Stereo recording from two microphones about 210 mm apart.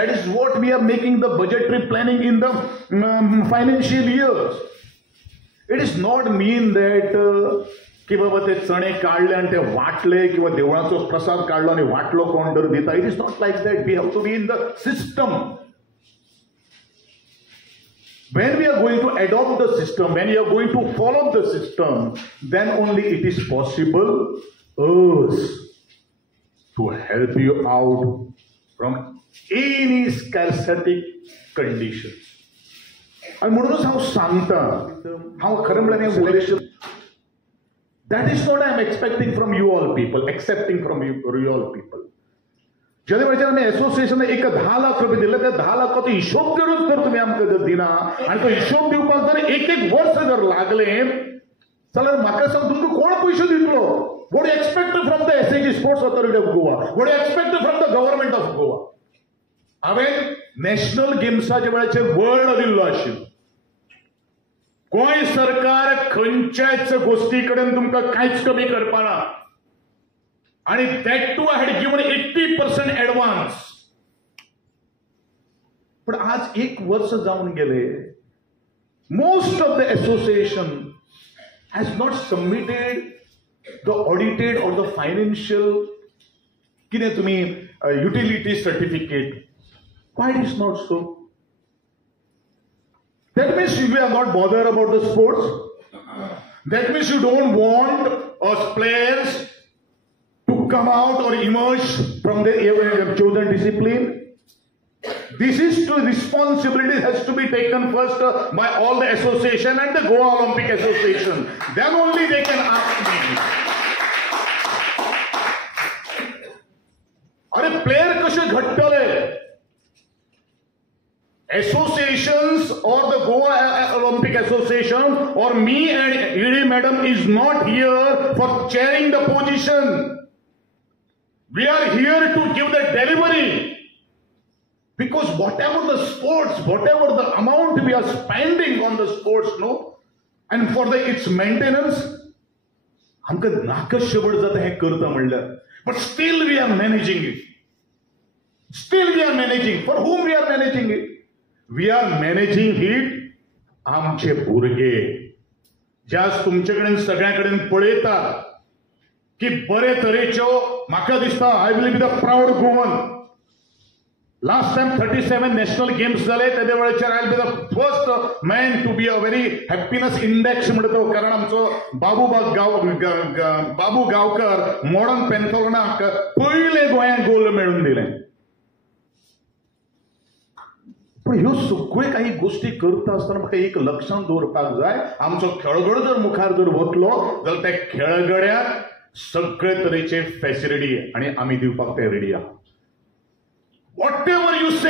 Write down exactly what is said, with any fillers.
That is what we are making the budgetary planning in the um, financial years. It does not mean that uh, की बाबा ते चणे काढले आणि ते वाटले किंवा देवळाचो प्रसाद काढलो आणि वाटलो कोण तर दिता. It is not like that. We have to be in the system. When we are going to adopt the system, when we are going to follow the system, then only it is possible us to help you out from any scarcity conditions. आणि म्हणूनच हांव सांगता, हांव खरें म्हळ्यार that is what I am expecting from you all people, accepting from you, you all people. ज्या वेळाचेर आमी एसोसिएशन एक धा लाख रुपये दिले, त्या धा लाखाचो हिशोब जरूर जर तुम्ही आमकां जर दिना आनी तो हिशोब दिवपाक जर एक एक वर्ष जर लागले जाल्यार म्हाका सांग तुमकां कोण पयशे दितलो? What do you expect from the S A G Sports Authority of Goa? What do you expect from the government of Goa? हांवें नॅशनल गेम्साच्या वेळाचेर वर्ड दिल्लो आशिल्लो. गोंय सरकार खंयच्याच गोष्टी कडेन तुमकां कांयच कमी करपाना. आणि that too I had given eighty percent advance. पण आज एक वर्ष जाऊन गेले. Most of the association has not submitted the audited or the financial कितें तुमी utility certificate. Why it is not so? That means you are not bothered about the sports. That means you don't want us players to come out or emerge from their chosen discipline. This is to responsibility has to be taken first uh, by all the association and the Goa Olympic Association. Then only they can ask me. अरे player कशे घडटले? Associations or the Goa Olympic Association or me and E D madam is not here for chairing the position. We are here to give the delivery. Because whatever the sports, whatever the amount we are spending on the sports, no, and for the its maintenance, हमका नाकस शेवट जाता है करता म्हणलं. But still we are managing it. Still we are managing. For whom we are managing it? We are managing it आमचे भुरगे. ज्यास तुमचे कडेन सगळ्या कडेन पळयता की बरे तरेच्यो म्हाका दिसता I will be the proud Goan. Last time thirty seven national games जाले तेदे वेळाचेर I will be the first man to be a very happiness index म्हणटा तो. कारण आमचो बाबू गांव बाबू गांवकर मॉडर्न पेंथॉलॉनाक पयले गोंयांत गोल्ड मेळून दिले. पण ह्यो सगळे काही गोष्टी करता आसतना म्हाका एक लक्षांत दवरपाक जाय. आमचो खेळगडो जर मुखार जर वतलो जाल्यार त्या खेळगड्याक सगळे तरेचे फॅसिलिटी आणि आमी दिवपाक ते रेडी आहा. वॉट एवर यू से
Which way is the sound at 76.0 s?
50° right (ahead or behind).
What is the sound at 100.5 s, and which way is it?
Music, 50° right (ahead or behind).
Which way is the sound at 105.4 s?
50° right (ahead or behind).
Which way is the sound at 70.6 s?
45° right (ahead or behind).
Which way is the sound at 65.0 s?
55° right (ahead or behind).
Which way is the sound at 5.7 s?
50° right (ahead or behind).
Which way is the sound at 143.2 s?
50° right (ahead or behind).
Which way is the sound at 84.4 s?
55° right (ahead or behind).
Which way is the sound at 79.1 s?
55° right (ahead or behind).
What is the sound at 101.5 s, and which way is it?
A man's voice, 50° right (ahead or behind).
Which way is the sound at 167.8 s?
50° right (ahead or behind).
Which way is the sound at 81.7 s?
50° right (ahead or behind).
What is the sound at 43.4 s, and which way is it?
A man's voice, 50° right (ahead or behind).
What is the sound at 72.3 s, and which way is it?
A man's voice, 50° right (ahead or behind).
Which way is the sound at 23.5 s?
50° right (ahead or behind).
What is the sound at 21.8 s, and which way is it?
A man's voice, 50° right (ahead or behind).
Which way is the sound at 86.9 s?
50° right (ahead or behind).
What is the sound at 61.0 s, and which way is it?
A man's voice, 50° right (ahead or behind).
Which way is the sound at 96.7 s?
50° right (ahead or behind).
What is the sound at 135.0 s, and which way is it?
A man's voice, 50° right (ahead or behind).